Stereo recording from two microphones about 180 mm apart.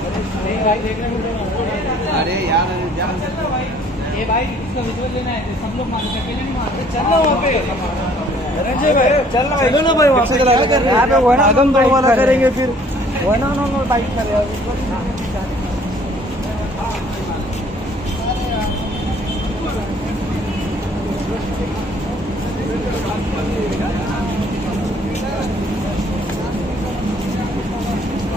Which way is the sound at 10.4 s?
30° right (ahead or behind).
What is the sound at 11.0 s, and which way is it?
A man's voice, 5° right (ahead or behind).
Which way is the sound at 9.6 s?
20° left (ahead or behind).